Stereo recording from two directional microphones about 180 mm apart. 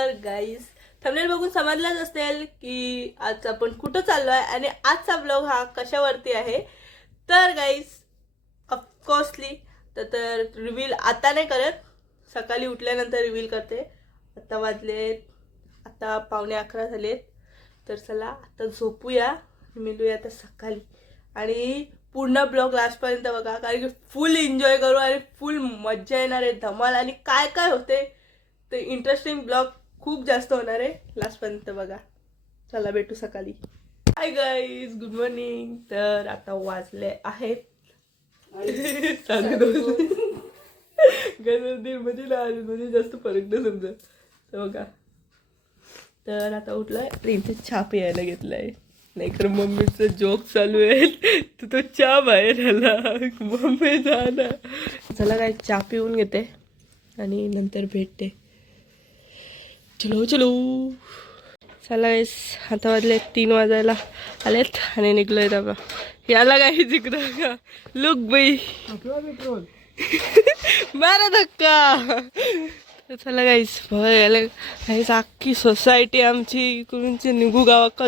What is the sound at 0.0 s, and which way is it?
A woman's voice, centre (ahead or behind).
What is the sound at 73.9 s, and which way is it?
Speech, 35° left (ahead or behind).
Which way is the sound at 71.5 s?
35° left (ahead or behind).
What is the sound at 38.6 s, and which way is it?
Speech, centre (ahead or behind).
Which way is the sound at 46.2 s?
5° left (ahead or behind).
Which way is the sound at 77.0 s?
50° left (ahead or behind).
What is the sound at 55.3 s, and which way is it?
Speech, 10° left (ahead or behind).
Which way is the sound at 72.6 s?
15° left (ahead or behind).